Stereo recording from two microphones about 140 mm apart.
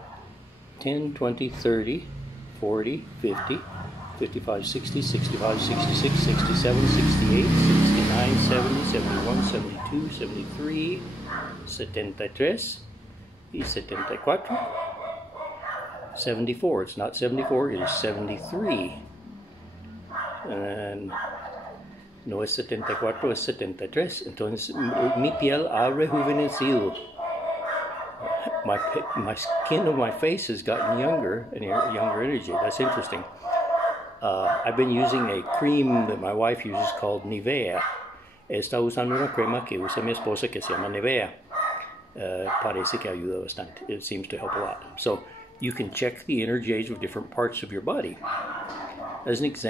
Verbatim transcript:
ten, twenty, thirty, forty, fifty, fifty-five, sixty, sixty-five, sixty-six, sixty-seven, sixty-eight, sixty-nine, seventy, seventy-one, seventy-two, seventy-three, setenta-tres y setenta-cuatro, seventy-four. It's not seventy-four, it is seventy-three. And no es setenta-cuatro, es setenta-tres. Entonces mi piel ha rejuvenecido. My, my skin of my face has gotten younger and younger energy. That's interesting. Uh, I've been using a cream that my wife uses called Nivea. Está usando una crema que usa mi esposa que se llama Nivea. Uh, parece que ayuda bastante. It seems to help a lot. So you can check the energy of different parts of your body. As an example,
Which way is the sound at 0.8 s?
25° left (ahead or behind).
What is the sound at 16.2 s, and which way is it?
Speech, 20° left (ahead or behind).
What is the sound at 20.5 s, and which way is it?
Speech, 15° left (ahead or behind).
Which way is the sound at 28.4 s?
15° left (ahead or behind).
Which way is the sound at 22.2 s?
20° left (ahead or behind).